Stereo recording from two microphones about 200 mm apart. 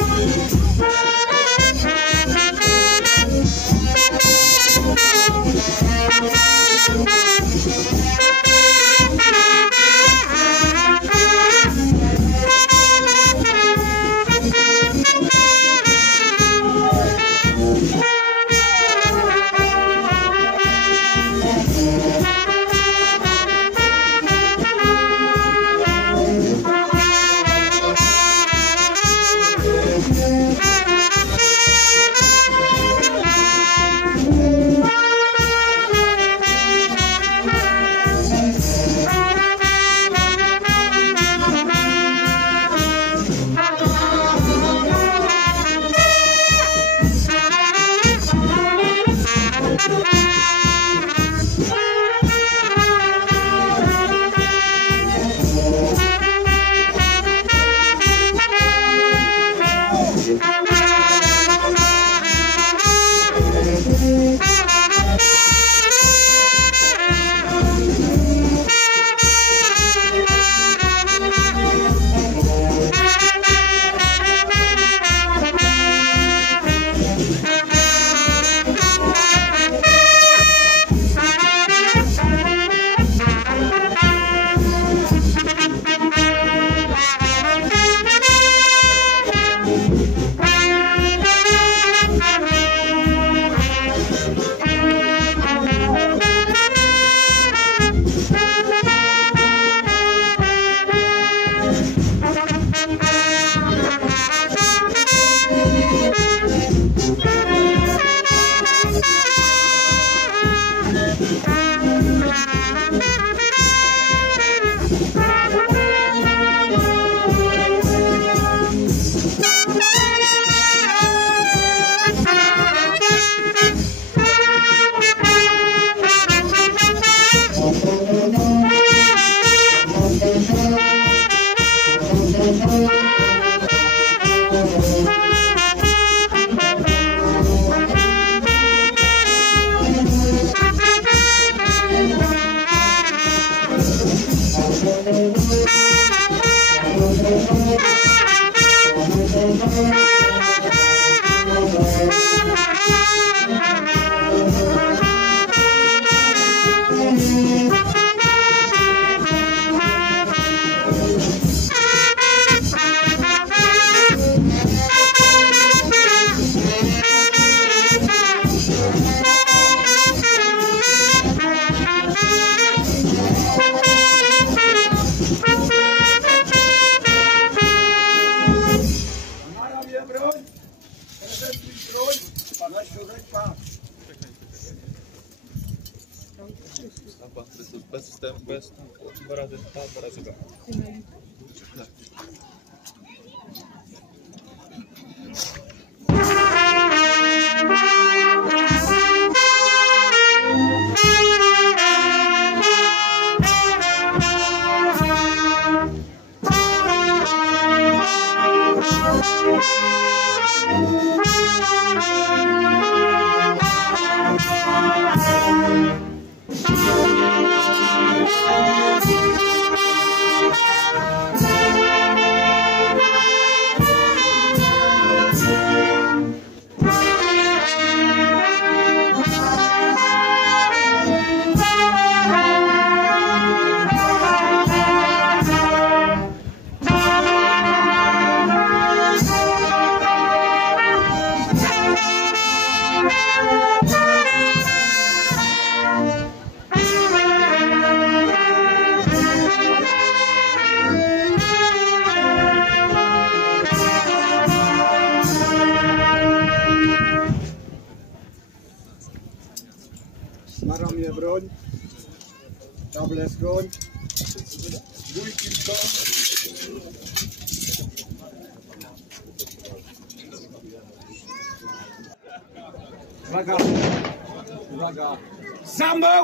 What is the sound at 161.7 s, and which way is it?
Music, 55° left (ahead or behind).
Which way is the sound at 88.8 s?
35° left (ahead or behind).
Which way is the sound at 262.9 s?
45° right (ahead or behind).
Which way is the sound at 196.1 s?
55° left (ahead or behind).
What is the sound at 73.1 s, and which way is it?
Music, 55° left (ahead or behind).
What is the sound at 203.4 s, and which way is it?
Music, 35° left (ahead or behind).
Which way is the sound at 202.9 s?
25° left (ahead or behind).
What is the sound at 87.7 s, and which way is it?
Music, 55° left (ahead or behind).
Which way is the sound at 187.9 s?
55° left (ahead or behind).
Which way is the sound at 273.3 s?
55° right (ahead or behind).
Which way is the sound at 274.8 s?
50° right (ahead or behind).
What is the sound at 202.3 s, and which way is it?
Brass instrument, 35° left (ahead or behind).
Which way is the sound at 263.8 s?
40° left (ahead or behind).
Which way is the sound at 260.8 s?
55° right (ahead or behind).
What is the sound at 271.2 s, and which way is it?
Children playing, 55° right (ahead or behind).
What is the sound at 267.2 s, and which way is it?
Pigeon, 30° right (ahead or behind).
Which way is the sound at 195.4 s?
20° left (ahead or behind).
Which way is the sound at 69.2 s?
50° left (ahead or behind).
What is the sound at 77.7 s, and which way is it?
Music, 55° left (ahead or behind).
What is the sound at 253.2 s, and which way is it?
Brass instrument, 50° left (ahead or behind).